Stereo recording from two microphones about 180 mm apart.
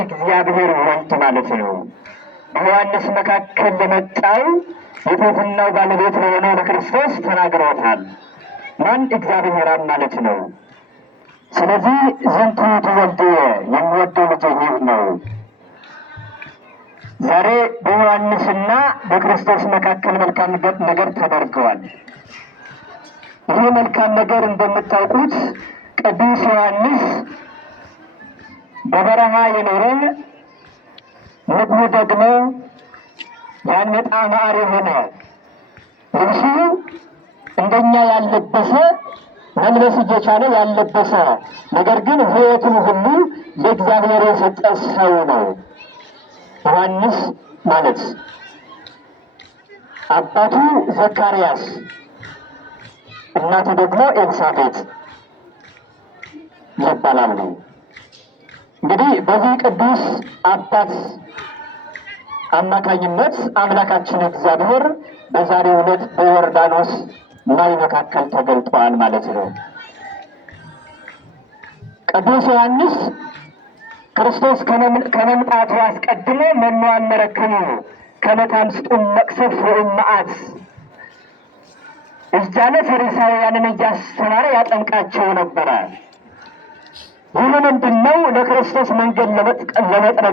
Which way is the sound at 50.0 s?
25° right (ahead or behind).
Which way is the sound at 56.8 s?
25° right (ahead or behind).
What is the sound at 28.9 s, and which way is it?
A man's voice, 30° right (ahead or behind).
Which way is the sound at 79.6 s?
50° right (ahead or behind).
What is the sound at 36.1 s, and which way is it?
Music, 30° right (ahead or behind).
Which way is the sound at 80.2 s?
30° right (ahead or behind).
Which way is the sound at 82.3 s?
50° right (ahead or behind).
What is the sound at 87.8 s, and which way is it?
A man's voice, 40° right (ahead or behind).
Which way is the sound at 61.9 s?
80° left.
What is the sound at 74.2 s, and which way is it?
Speech, 30° right (ahead or behind).